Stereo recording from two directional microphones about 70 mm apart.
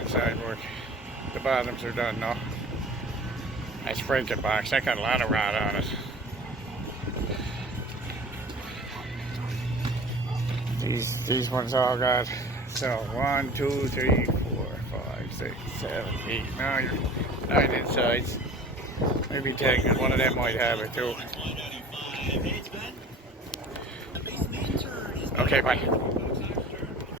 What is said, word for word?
Sidewalk. The bottoms are done now. That's Frankenbox. That got a lot of rot on it. These these ones all got so one, two, three, four, five, six, seven, eight, nine, nine insides. Maybe ten, because one of them might have it too. Okay, bye.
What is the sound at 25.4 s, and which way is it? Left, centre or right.
Speech, centre.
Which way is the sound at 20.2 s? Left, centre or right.
Left.